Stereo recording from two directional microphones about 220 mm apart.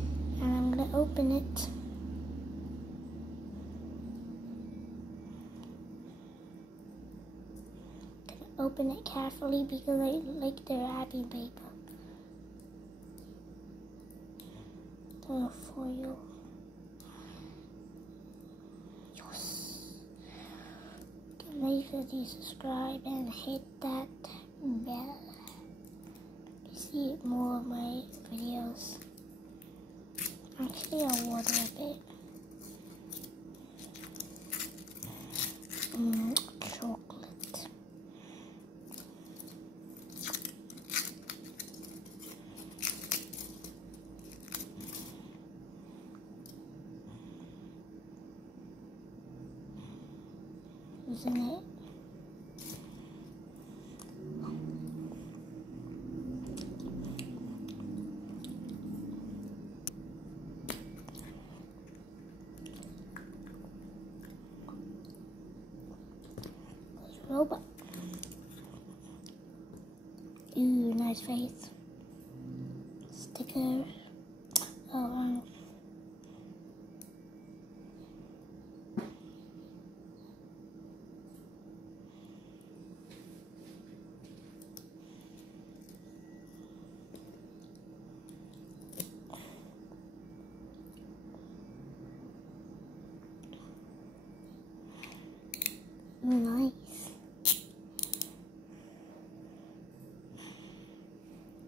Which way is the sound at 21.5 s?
15° left (ahead or behind).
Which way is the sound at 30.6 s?
15° left (ahead or behind).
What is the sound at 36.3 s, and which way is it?
Whispering, 15° left (ahead or behind).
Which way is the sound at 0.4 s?
10° left (ahead or behind).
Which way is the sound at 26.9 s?
20° left (ahead or behind).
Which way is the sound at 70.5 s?
20° left (ahead or behind).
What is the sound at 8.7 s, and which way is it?
A child's voice, 15° left (ahead or behind).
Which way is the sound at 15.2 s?
15° left (ahead or behind).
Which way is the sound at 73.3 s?
20° left (ahead or behind).